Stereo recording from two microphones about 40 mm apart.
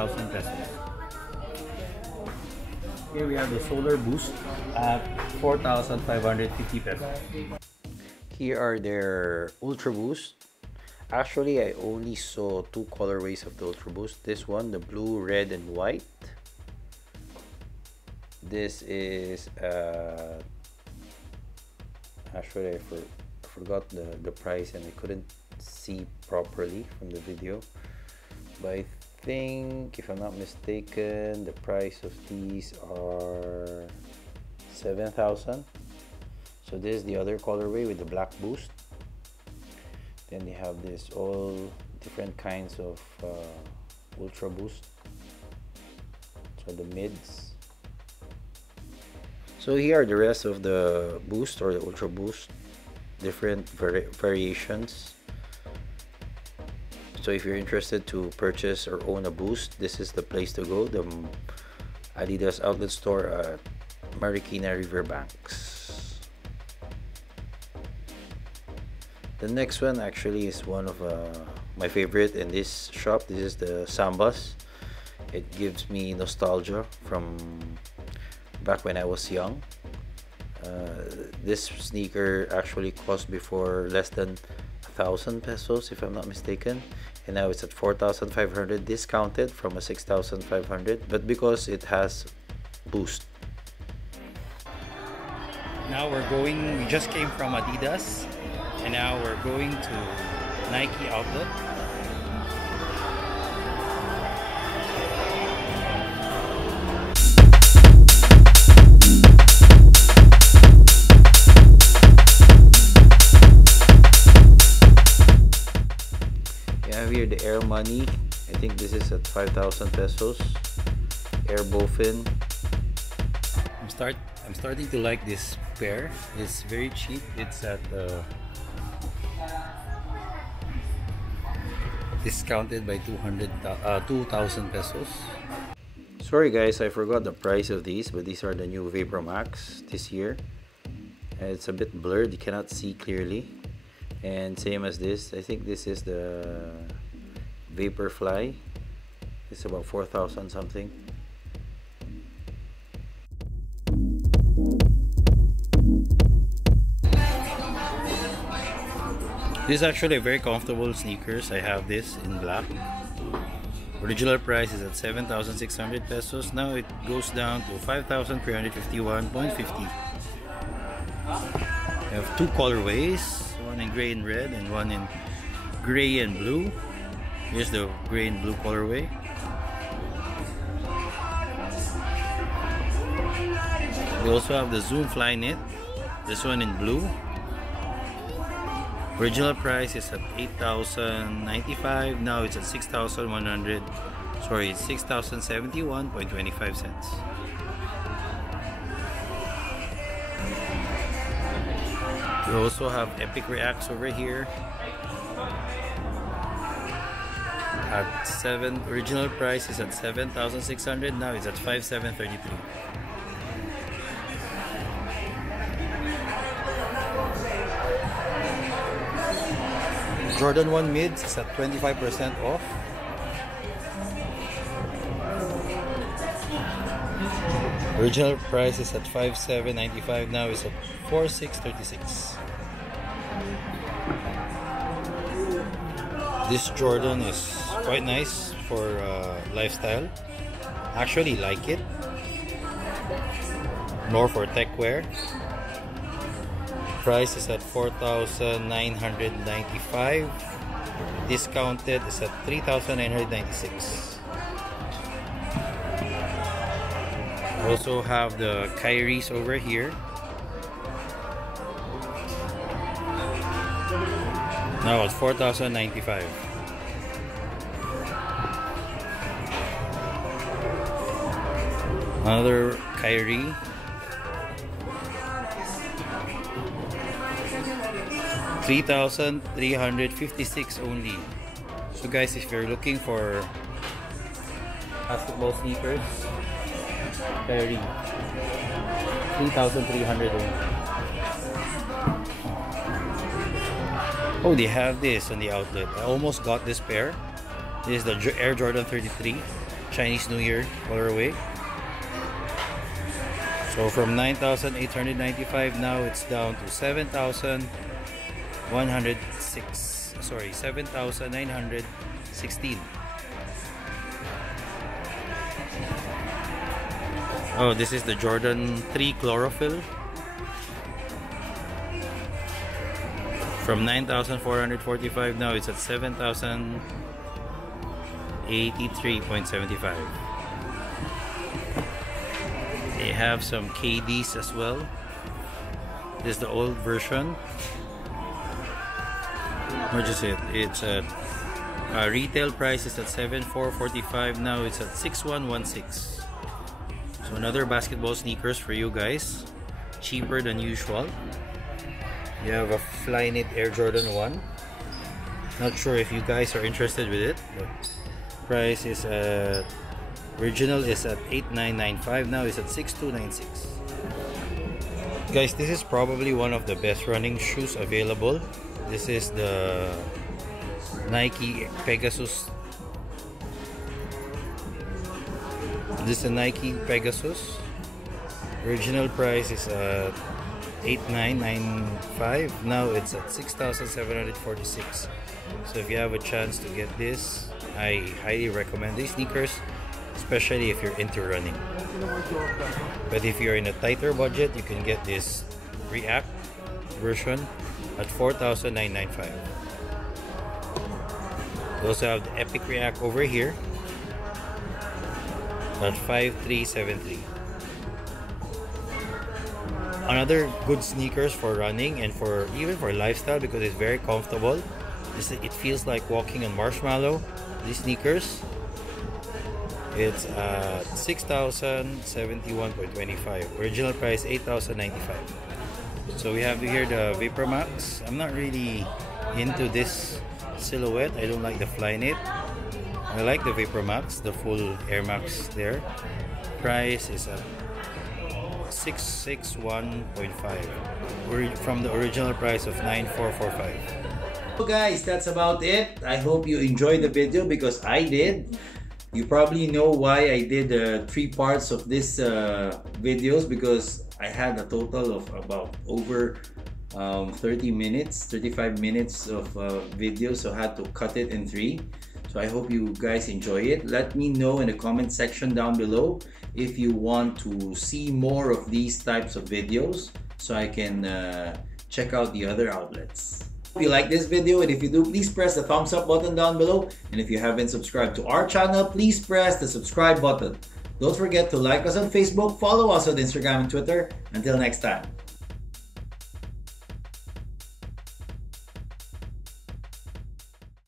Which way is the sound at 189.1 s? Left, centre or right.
Centre.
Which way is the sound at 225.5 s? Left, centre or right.
Right.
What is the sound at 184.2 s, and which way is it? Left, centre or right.
Speech, centre.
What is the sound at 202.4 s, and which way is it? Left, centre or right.
Speech, centre.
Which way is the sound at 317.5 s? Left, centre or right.
Centre.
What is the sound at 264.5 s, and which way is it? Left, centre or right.
Speech, centre.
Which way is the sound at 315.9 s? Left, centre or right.
Centre.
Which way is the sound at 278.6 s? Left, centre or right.
Centre.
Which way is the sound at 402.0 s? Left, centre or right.
Centre.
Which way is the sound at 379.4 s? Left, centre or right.
Centre.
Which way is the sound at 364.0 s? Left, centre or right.
Centre.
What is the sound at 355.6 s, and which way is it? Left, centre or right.
Speech, centre.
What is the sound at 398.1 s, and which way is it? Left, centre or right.
Speech, centre.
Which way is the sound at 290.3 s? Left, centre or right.
Centre.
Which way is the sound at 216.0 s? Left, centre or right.
Right.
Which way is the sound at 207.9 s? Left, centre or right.
Centre.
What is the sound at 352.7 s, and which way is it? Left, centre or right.
Speech, centre.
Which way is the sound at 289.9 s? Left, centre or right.
Left.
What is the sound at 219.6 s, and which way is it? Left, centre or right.
Crowd, centre.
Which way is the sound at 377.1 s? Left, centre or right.
Centre.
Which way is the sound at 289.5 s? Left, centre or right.
Left.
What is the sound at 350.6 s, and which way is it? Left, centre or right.
Speech, centre.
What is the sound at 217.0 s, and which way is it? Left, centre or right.
Music, centre.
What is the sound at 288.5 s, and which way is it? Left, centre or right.
Speech, centre.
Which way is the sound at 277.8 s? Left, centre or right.
Centre.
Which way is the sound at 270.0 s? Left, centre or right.
Centre.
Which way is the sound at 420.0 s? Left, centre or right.
Centre.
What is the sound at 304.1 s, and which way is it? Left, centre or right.
Speech, centre.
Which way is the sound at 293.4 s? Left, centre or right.
Centre.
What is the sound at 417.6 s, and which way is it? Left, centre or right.
Speech, centre.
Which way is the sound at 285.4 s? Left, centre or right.
Centre.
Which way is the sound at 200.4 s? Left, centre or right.
Right.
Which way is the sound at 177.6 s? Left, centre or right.
Centre.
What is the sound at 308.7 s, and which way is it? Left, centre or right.
Speech, centre.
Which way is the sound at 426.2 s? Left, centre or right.
Centre.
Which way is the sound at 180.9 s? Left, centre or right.
Right.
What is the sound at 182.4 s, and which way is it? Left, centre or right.
Music, centre.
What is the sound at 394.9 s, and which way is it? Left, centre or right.
Speech, centre.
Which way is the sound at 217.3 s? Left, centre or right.
Right.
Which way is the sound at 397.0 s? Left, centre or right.
Centre.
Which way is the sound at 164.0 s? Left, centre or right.
Centre.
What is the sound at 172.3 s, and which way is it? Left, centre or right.
Speech, centre.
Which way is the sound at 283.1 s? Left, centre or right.
Right.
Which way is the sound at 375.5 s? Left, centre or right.
Centre.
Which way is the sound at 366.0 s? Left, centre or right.
Centre.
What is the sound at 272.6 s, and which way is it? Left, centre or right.
Speech, centre.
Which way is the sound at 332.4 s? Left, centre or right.
Centre.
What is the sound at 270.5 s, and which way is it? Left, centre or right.
Music, centre.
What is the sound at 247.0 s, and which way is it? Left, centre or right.
Speech, centre.